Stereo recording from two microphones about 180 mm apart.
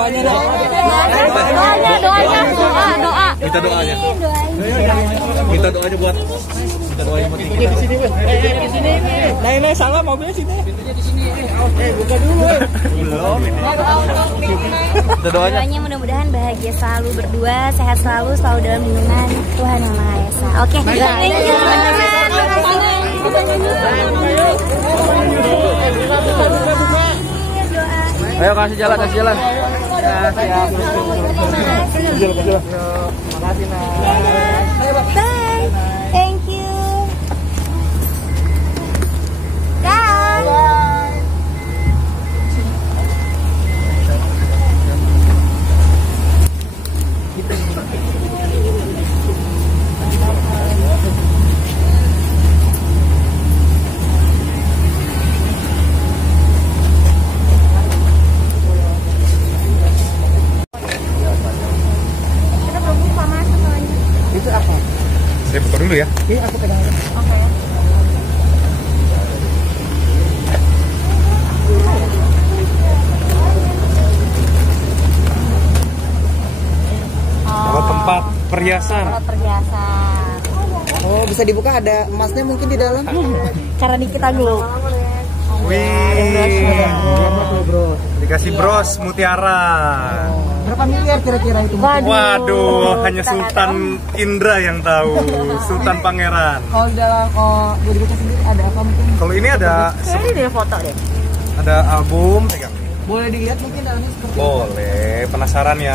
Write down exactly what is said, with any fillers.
Doanya, doanya, doanya, doa, doa. Minta doanya. Minta doanya buat. Minta doanya buat kita di sini, Bang. Eh, di sini. Nah, ini salah mobilnya sini. Pintunya di sini. Oke, buka dulu. Belum. Minta doanya. Doanya mudah-mudahan bahagia selalu berdua, sehat selalu, selalu dalam lindungan Tuhan Yang Maha Esa. Oke. Thank you. Ayo kasih jalan, kasih jalan. Ya, siap. Jalan, jalan. Makasih, Nak. Bye. Thank you. Bye. Saya buka dulu ya. Iya, aku pegang. Oke. Oh, tempat perhiasan. Tempat perhiasan. Oh, bisa dibuka, ada emasnya mungkin di dalam. Karena ini kita dulu. Wih. Dikasih bros mutiara. Berapa miliar kira-kira itu? Waduh, Waduh hanya Sultan Indra yang tahu. Sultan Pangeran. Kalau dalam oh, gue dibaca sendiri ada apa mungkin? Kalau ini ada. Ini dia foto deh. Ada album, pegang. Boleh dilihat mungkin dalamnya seperti apa? Boleh, penasaran ya.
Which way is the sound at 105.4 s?
Centre (ahead or behind).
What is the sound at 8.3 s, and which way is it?
Speech, 45° right (ahead or behind).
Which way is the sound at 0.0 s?
30° right (ahead or behind).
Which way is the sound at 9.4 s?
35° right (ahead or behind).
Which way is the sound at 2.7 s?
Centre (ahead or behind).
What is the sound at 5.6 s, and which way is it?
Speech, 65° left (ahead or behind).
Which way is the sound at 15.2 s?
10° left (ahead or behind).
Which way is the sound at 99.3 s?
Centre (ahead or behind).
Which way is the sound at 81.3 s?
60° left (ahead or behind).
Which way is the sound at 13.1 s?
Centre (ahead or behind).